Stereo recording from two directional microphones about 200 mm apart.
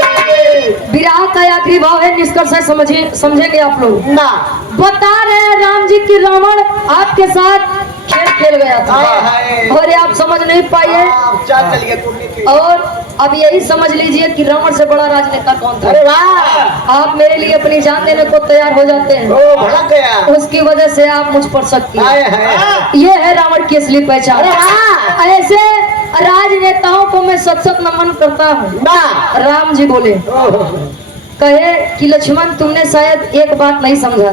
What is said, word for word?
विराह का आखिरी भाव है, निष्कर्ष है, समझिए समझेंगे आप लोग ना। बता रहे राम जी की रावण आपके साथ खेल खेल गया था और आप समझ नहीं पाए, और अब यही समझ लीजिए कि रावण से बड़ा राजनेता कौन था। अरे वाह, आप मेरे लिए अपनी जान देने को तैयार हो जाते हैं, ओ, भड़क गया। उसकी वजह से आप मुझ पर शक किए। ये है रावण की असली पहचान। ऐसे राजनेताओं को मैं सत सत नमन करता हूँ। राम जी बोले, कहे कि लक्ष्मण तुमने शायद एक बात नहीं समझा।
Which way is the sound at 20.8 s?
20° right (ahead or behind).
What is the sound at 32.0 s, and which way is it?
Speech, 20° right (ahead or behind).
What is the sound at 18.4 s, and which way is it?
Speech, 20° right (ahead or behind).